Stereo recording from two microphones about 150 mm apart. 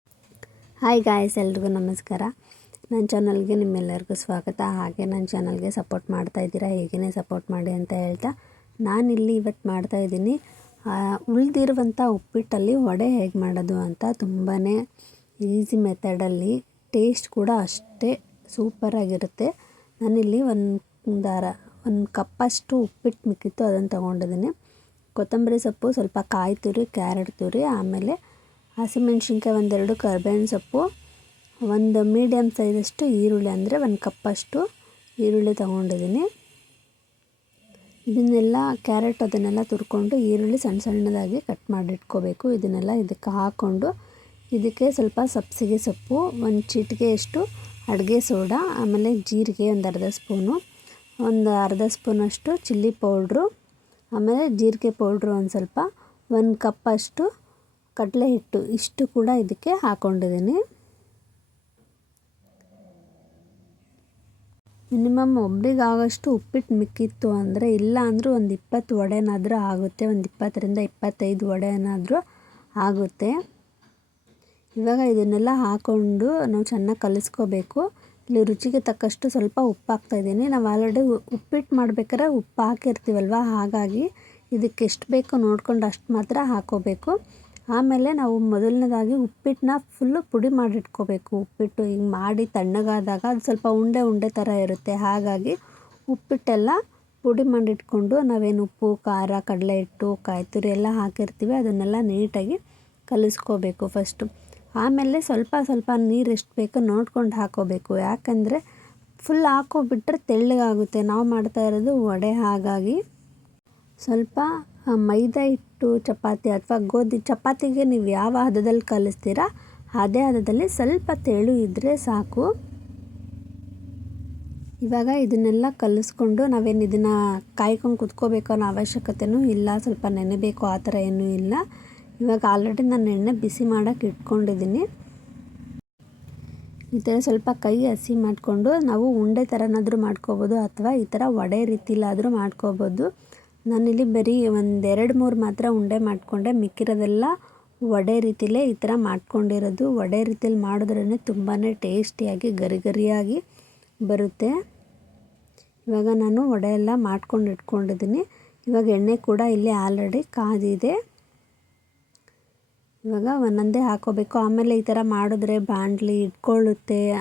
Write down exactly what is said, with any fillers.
Hi guys, ಎಲ್ರಿಗೂ ನಮಸ್ಕಾರ. ನನ್ನ ಚಾನಲ್ಗೆ ನಿಮ್ಮೆಲ್ಲರಿಗೂ ಸ್ವಾಗತ. ಹಾಗೆ ನನ್ನ ಚಾನಲ್ಗೆ ಸಪೋರ್ಟ್ ಮಾಡ್ತಾ ಇದ್ದೀರಾ, ಹೇಗೇ ಸಪೋರ್ಟ್ ಮಾಡಿ ಅಂತ ಹೇಳ್ತಾ ನಾನಿಲ್ಲಿ ಇವತ್ತು ಮಾಡ್ತಾಯಿದ್ದೀನಿ ಉಳಿದಿರುವಂಥ ಉಪ್ಪಿಟ್ಟಲ್ಲಿ ವಡೆ ಹೇಗೆ ಮಾಡೋದು ಅಂತ. ತುಂಬಾ ಈಸಿ ಮೆಥಡಲ್ಲಿ, ಟೇಸ್ಟ್ ಕೂಡ ಅಷ್ಟೇ ಸೂಪರಾಗಿರುತ್ತೆ. ನಾನಿಲ್ಲಿ ಒಂದು ಅರ ಒಂದು ಕಪ್ಪಷ್ಟು ಉಪ್ಪಿಟ್ಟು ಮಿಕ್ಕಿತ್ತು, ಅದನ್ನು ತೊಗೊಂಡಿದ್ದೀನಿ. ಕೊತ್ತಂಬರಿ ಸೊಪ್ಪು, ಸ್ವಲ್ಪ ಕಾಯಿ ತುರಿ, ಕ್ಯಾರೆಟ್ ತುರಿ, ಆಮೇಲೆ ಹಸಿಮೆಣ್ಸಿನ್ಕಾಯಿ ಒಂದೆರಡು, ಕರ್ಬೇವಿನ ಸೊಪ್ಪು, ಒಂದು ಮೀಡಿಯಮ್ ಸೈಜಷ್ಟು ಈರುಳ್ಳಿ, ಅಂದರೆ ಒಂದು ಕಪ್ಪಷ್ಟು ಈರುಳ್ಳಿ ತೊಗೊಂಡಿದ್ದೀನಿ. ಇದನ್ನೆಲ್ಲ ಕ್ಯಾರೆಟ್ ಅದನ್ನೆಲ್ಲ ತುರ್ಕೊಂಡು ಈರುಳ್ಳಿ ಸಣ್ಣ ಸಣ್ಣದಾಗಿ ಕಟ್ ಮಾಡಿಟ್ಕೋಬೇಕು. ಇದನ್ನೆಲ್ಲ ಇದಕ್ಕೆ ಹಾಕ್ಕೊಂಡು ಇದಕ್ಕೆ ಸ್ವಲ್ಪ ಸಬ್ಸಿಗೆ ಸೊಪ್ಪು, ಒಂದು ಚಿಟಿಕೆಯಷ್ಟು ಅಡುಗೆ ಸೋಡಾ, ಆಮೇಲೆ ಜೀರಿಗೆ ಒಂದು ಅರ್ಧ ಸ್ಪೂನು, ಒಂದು ಅರ್ಧ ಸ್ಪೂನಷ್ಟು ಚಿಲ್ಲಿ ಪೌಡ್ರು, ಆಮೇಲೆ ಜೀರಿಗೆ ಪೌಡ್ರು ಒಂದು ಸ್ವಲ್ಪ, ಒಂದು ಕಪ್ಪಷ್ಟು ಕಡಲೆ ಹಿಟ್ಟು, ಇಷ್ಟು ಕೂಡ ಇದಕ್ಕೆ ಹಾಕ್ಕೊಂಡಿದ್ದೀನಿ. ಮಿನಿಮಮ್ ಒಬ್ರಿಗಾಗೋಷ್ಟು ಉಪ್ಪಿಟ್ಟು ಮಿಕ್ಕಿತ್ತು ಅಂದರೆ, ಇಲ್ಲ ಅಂದರೂ ಒಂದು ಇಪ್ಪತ್ತು ವಡೆನಾದರೂ ಆಗುತ್ತೆ, ಒಂದು ಇಪ್ಪತ್ತರಿಂದ ಇಪ್ಪತ್ತೈದು ವಡೆನಾದರೂ ಆಗುತ್ತೆ. ಇವಾಗ ಇದನ್ನೆಲ್ಲ ಹಾಕ್ಕೊಂಡು ನಾವು ಚೆನ್ನಾಗಿ ಕಲಿಸ್ಕೋಬೇಕು. ಇಲ್ಲಿ ರುಚಿಗೆ ತಕ್ಕಷ್ಟು ಸ್ವಲ್ಪ ಉಪ್ಪು ಹಾಕ್ತಾಯಿದ್ದೀನಿ. ನಾವು ಆಲ್ರೆಡಿ ಉಪ್ಪಿಟ್ಟು ಮಾಡ್ಬೇಕಾದ್ರೆ ಉಪ್ಪು ಹಾಕಿರ್ತೀವಲ್ವ, ಹಾಗಾಗಿ ಇದಕ್ಕೆ ಎಷ್ಟು ಬೇಕೋ ನೋಡ್ಕೊಂಡು ಅಷ್ಟು ಮಾತ್ರ ಹಾಕ್ಕೋಬೇಕು. ಆಮೇಲೆ ನಾವು ಮೊದಲನೇದಾಗಿ ಉಪ್ಪಿಟ್ಟನ್ನ ಫುಲ್ಲು ಪುಡಿ ಮಾಡಿಟ್ಕೋಬೇಕು. ಉಪ್ಪಿಟ್ಟು ಹಿಂಗೆ ಮಾಡಿ ತಣ್ಣಗಾದಾಗ ಅದು ಸ್ವಲ್ಪ ಉಂಡೆ ಉಂಡೆ ಥರ ಇರುತ್ತೆ, ಹಾಗಾಗಿ ಉಪ್ಪಿಟ್ಟೆಲ್ಲ ಪುಡಿ ಮಾಡಿಟ್ಕೊಂಡು ನಾವೇನು ಉಪ್ಪು, ಖಾರ, ಕಡಲೆ ಹಿಟ್ಟು, ಕಾಯಿ ತುರಿ ಎಲ್ಲ ಹಾಕಿರ್ತೀವಿ ಅದನ್ನೆಲ್ಲ ನೀಟಾಗಿ ಕಲಿಸ್ಕೋಬೇಕು ಫಸ್ಟು. ಆಮೇಲೆ ಸ್ವಲ್ಪ ಸ್ವಲ್ಪ ನೀರು ಎಷ್ಟು ಬೇಕೋ ನೋಡ್ಕೊಂಡು ಹಾಕ್ಕೋಬೇಕು. ಯಾಕಂದರೆ ಫುಲ್ ಹಾಕ್ಕೊಬಿಟ್ರೆ ತೆಳ್ಳಗಾಗುತ್ತೆ. ನಾವು ಮಾಡ್ತಾ ಇರೋದು ವಡೆ, ಹಾಗಾಗಿ ಸ್ವಲ್ಪ ಮೈದಾ ಹಿಟ್ಟು ಚಪಾತಿ ಅಥವಾ ಗೋಧಿ ಚಪಾತಿಗೆ ನೀವು ಯಾವ ಹದದಲ್ಲಿ ಕಲಿಸ್ತೀರಾ ಅದೇ ಹದದಲ್ಲಿ ಸ್ವಲ್ಪ ತೆಳು ಇದ್ದರೆ ಸಾಕು. ಇವಾಗ ಇದನ್ನೆಲ್ಲ ಕಲಿಸ್ಕೊಂಡು ನಾವೇನು ಇದನ್ನು ಕಾಯ್ಕೊಂಡು ಕುತ್ಕೋಬೇಕು ಅನ್ನೋ ಅವಶ್ಯಕತೆಯೂ ಇಲ್ಲ, ಸ್ವಲ್ಪ ನೆನೆಬೇಕು ಆ ಥರ ಏನೂ ಇಲ್ಲ. ಇವಾಗ ಆಲ್ರೆಡಿ ನಾನು ಎಣ್ಣೆ ಬಿಸಿ ಮಾಡೋಕ್ಕೆ ಇಟ್ಕೊಂಡಿದ್ದೀನಿ. ಈ ಥರ ಸ್ವಲ್ಪ ಕೈ ಹಸಿ ಮಾಡಿಕೊಂಡು ನಾವು ಉಂಡೆ ಥರನಾದರೂ ಮಾಡ್ಕೋಬೋದು, ಅಥವಾ ಈ ಥರ ವಡೆ ರೀತಿಲಾದರೂ ಮಾಡ್ಕೋಬೋದು. ನಾನಿಲ್ಲಿ ಬರೀ ಒಂದೆರಡು ಮೂರು ಮಾತ್ರ ಉಂಡೆ ಮಾಡಿಕೊಂಡೆ, ಮಿಕ್ಕಿರೋದೆಲ್ಲ ವಡೆ ರೀತಿಲೇ ಈ ಥರ ಮಾಡ್ಕೊಂಡಿರೋದು. ವಡೆ ರೀತಿಲಿ ಮಾಡಿದ್ರೇ ತುಂಬಾ ಟೇಸ್ಟಿಯಾಗಿ ಗರಿ ಗರಿಯಾಗಿ ಬರುತ್ತೆ. ಇವಾಗ ನಾನು ವಡೆ ಎಲ್ಲ ಮಾಡ್ಕೊಂಡು ಇಟ್ಕೊಂಡಿದ್ದೀನಿ. ಇವಾಗ ಎಣ್ಣೆ ಕೂಡ ಇಲ್ಲಿ ಆಲ್ರೆಡಿ ಕಾದಿದೆ. ಇವಾಗ ಒಂದೊಂದೇ ಹಾಕ್ಕೋಬೇಕು. ಆಮೇಲೆ ಈ ಥರ ಮಾಡಿದ್ರೆ ಬಾಣಲಿ ಇಟ್ಕೊಳ್ಳುತ್ತೆ,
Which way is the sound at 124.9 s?
20° left (ahead or behind).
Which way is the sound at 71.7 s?
20° left (ahead or behind).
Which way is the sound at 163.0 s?
20° left (ahead or behind).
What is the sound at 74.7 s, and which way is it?
A woman's voice, 20° left (ahead or behind).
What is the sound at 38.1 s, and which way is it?
Speech, 25° left (ahead or behind).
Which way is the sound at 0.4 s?
20° left (ahead or behind).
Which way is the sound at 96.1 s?
15° left (ahead or behind).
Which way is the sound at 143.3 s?
20° left (ahead or behind).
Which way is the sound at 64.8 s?
20° left (ahead or behind).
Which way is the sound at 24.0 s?
15° left (ahead or behind).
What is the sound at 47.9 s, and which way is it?
Speech, 25° left (ahead or behind).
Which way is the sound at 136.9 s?
25° left (ahead or behind).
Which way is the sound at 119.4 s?
20° left (ahead or behind).